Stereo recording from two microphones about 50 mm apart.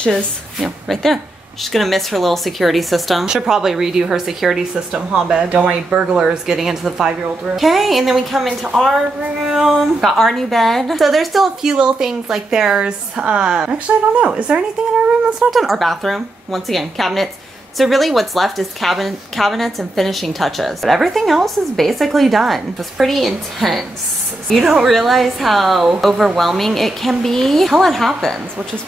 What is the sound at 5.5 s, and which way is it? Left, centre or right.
Speech, right.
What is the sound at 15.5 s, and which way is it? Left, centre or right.
A woman's voice, centre.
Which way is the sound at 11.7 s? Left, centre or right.
Centre.